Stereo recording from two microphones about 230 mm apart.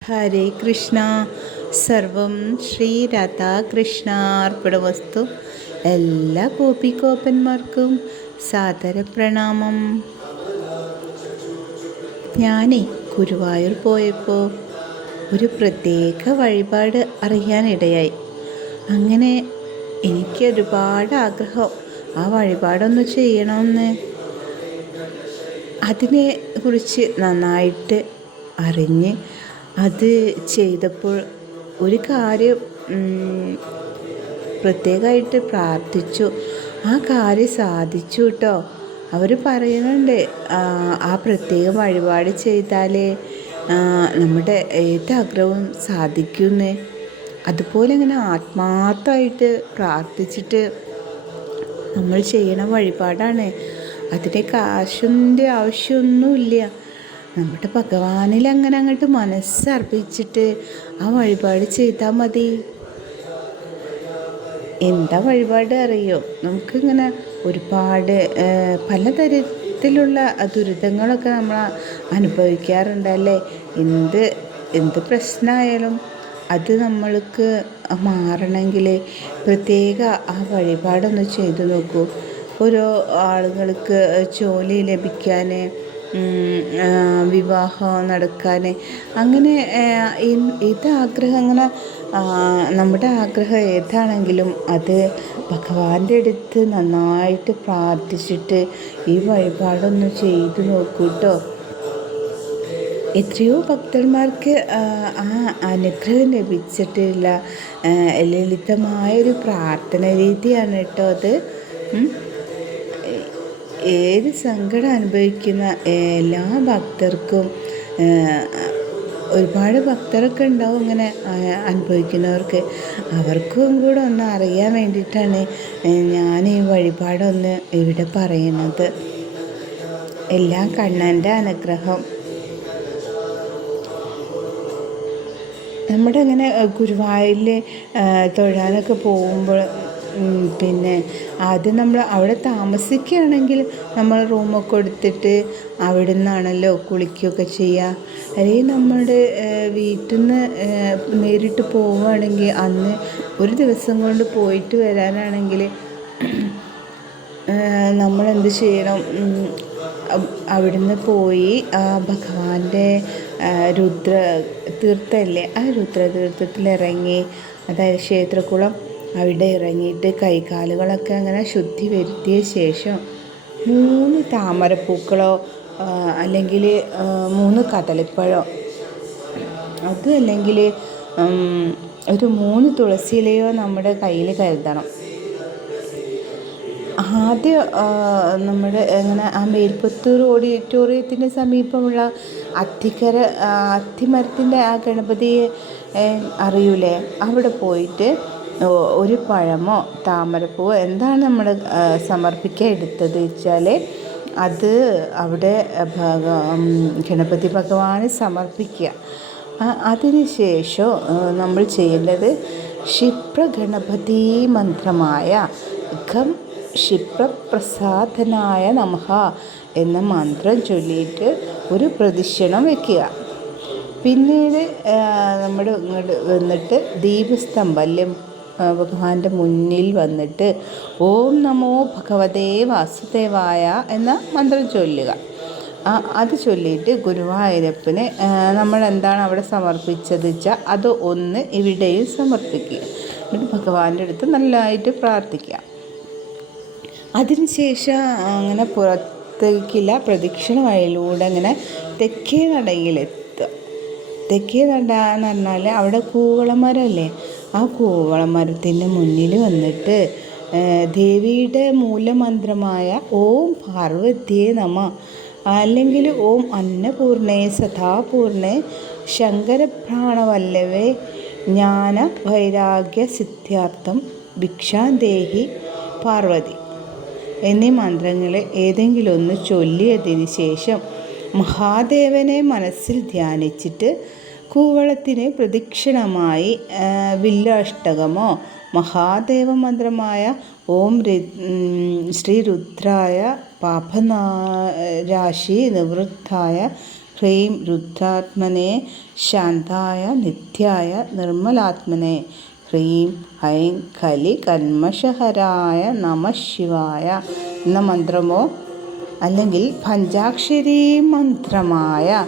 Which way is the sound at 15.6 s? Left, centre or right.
Right.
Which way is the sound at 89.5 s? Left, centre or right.
Right.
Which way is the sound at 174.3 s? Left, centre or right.
Right.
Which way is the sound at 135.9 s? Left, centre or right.
Right.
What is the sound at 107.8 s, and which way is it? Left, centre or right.
A woman's voice, right.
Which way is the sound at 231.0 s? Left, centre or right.
Right.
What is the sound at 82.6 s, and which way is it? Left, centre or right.
Speech, right.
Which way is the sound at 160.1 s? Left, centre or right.
Right.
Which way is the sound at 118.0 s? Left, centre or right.
Right.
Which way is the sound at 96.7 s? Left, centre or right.
Right.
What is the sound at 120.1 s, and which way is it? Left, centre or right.
A woman's voice, right.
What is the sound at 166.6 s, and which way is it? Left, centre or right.
Speech, right.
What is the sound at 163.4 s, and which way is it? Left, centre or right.
Speech, right.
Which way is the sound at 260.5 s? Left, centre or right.
Right.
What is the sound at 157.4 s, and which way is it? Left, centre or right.
Speech, right.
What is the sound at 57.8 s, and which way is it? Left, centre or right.
Speech, right.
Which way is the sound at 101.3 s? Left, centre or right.
Right.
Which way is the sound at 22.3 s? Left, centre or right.
Right.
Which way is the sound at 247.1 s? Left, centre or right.
Right.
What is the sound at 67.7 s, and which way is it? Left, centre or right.
Speech, right.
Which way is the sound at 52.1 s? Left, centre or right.
Right.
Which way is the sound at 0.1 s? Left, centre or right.
Right.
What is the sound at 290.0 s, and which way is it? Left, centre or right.
A woman's voice, right.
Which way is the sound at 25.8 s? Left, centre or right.
Right.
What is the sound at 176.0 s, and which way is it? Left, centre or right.
Speech, right.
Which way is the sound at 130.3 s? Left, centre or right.
Right.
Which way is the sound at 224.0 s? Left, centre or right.
Right.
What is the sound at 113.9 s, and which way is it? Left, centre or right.
A woman's voice, right.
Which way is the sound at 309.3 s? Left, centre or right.
Centre.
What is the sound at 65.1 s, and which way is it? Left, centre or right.
Speech, right.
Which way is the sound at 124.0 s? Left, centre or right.
Right.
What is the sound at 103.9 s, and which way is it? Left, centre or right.
Speech, right.